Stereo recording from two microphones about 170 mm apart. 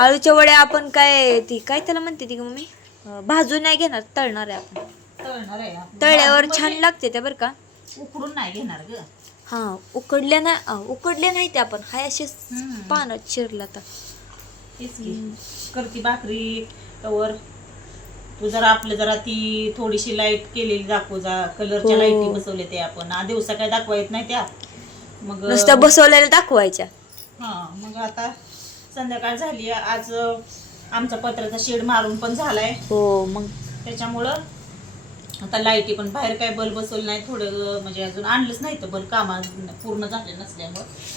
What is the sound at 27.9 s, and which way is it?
A woman's voice, 30° right (ahead or behind).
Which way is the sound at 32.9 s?
10° left (ahead or behind).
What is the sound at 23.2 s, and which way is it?
Speech, centre (ahead or behind).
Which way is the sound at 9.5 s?
25° left (ahead or behind).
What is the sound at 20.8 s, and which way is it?
Speech, 5° right (ahead or behind).